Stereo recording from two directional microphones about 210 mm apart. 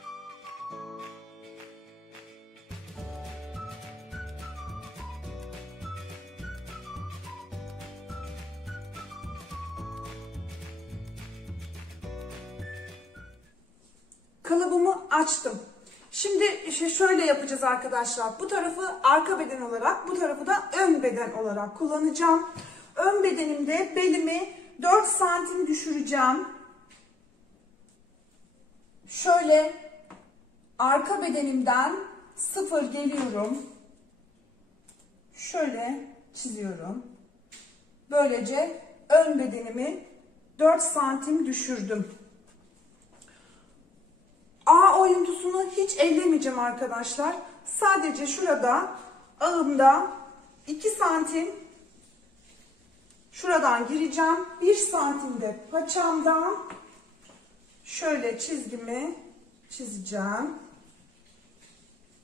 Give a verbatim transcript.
Kalıbımı açtım. Şimdi şöyle yapacağız arkadaşlar. Bu tarafı arka beden olarak, bu tarafı da ön beden olarak kullanacağım. Ön bedenimde belimi dört santim düşüreceğim. Şöyle arka bedenimden sıfır geliyorum. Şöyle çiziyorum. Böylece ön bedenimi dört santim düşürdüm. A oyuntusunu hiç ellemeyeceğim arkadaşlar. Sadece şurada ağımda iki santim şuradan gireceğim. bir santim de paçamdan şöyle çizgimi çizeceğim.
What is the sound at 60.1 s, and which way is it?
A woman's voice, 5° right (ahead or behind).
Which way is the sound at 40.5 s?
10° left (ahead or behind).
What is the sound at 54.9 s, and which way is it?
A woman's voice, 25° right (ahead or behind).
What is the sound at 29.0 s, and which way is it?
A woman's voice, 20° left (ahead or behind).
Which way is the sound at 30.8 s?
15° left (ahead or behind).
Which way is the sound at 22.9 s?
10° left (ahead or behind).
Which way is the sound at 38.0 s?
15° left (ahead or behind).